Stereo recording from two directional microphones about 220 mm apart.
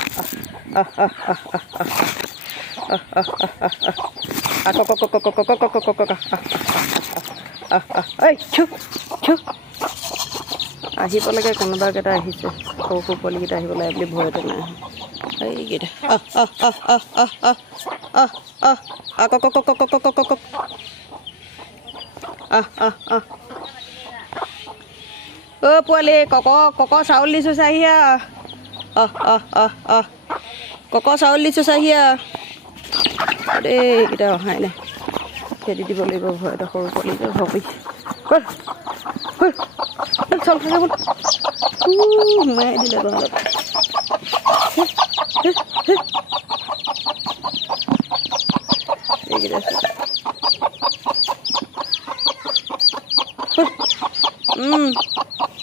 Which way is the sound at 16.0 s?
30° left (ahead or behind).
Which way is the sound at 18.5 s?
50° left (ahead or behind).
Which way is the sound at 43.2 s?
40° left (ahead or behind).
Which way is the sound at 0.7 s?
35° left (ahead or behind).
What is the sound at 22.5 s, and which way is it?
Speech, 45° left (ahead or behind).